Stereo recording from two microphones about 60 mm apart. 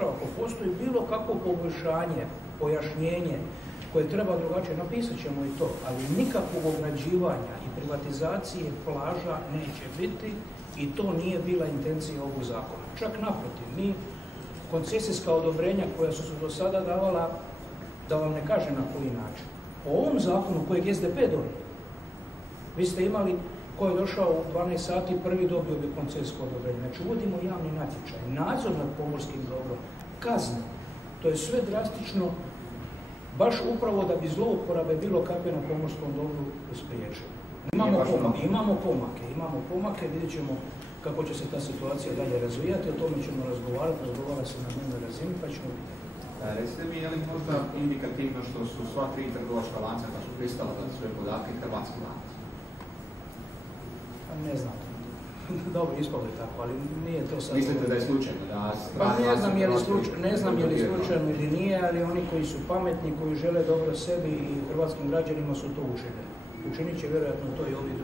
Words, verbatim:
Ako postoji bilo kakvo poboljšanje, pojašnjenje koje treba drugačije, napisat ćemo i to, ali nikakvog ograđivanja i privatizacije plaža neće biti i to nije bila intencija ovog zakona. Čak naprotiv, mi koncesijska odobrenja koja su se do sada davala, da vam ne kažem na koji način, po ovom zakonu kojeg S D P donio, vi ste imali ko je došao u dvanaest sati, prvi dobio bi koncesijsko odobrenje. Znači, uvodimo javni natječaj, nadzor nad pomorskim dobrom, kazne. To je sve drastično, baš upravo da bi zlouporabe bilo kakve na pomorskom dobru spriječili. Imamo pomake, imamo pomake, imamo pomake, vidjet ćemo kako će se ta situacija dalje razvijati, o tome ćemo razgovarati, razgovara se na dnevnoj razini, pa ćemo vidjeti. Recite mi, je li možda indikativno što su sva tri trgovačka lanca pa su pristala da svoje podatke hrvatski lanci? Ne znam. Dobro, ispalo je tako, ali nije to sad... Mislite da je slučajno? Pa ne znam je li slučajno, ne znam je li slučajno ili nije, ali oni koji su pametni, koji žele dobro sebi i hrvatskim građanima su to učinili. Učinit će vjerojatno to i ovi drugi.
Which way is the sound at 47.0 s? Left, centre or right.
Right.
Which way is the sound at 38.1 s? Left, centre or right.
Centre.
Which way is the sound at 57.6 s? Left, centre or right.
Right.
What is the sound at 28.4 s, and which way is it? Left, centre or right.
A man's voice, centre.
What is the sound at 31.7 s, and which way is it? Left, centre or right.
A man's voice, centre.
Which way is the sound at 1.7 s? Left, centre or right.
Centre.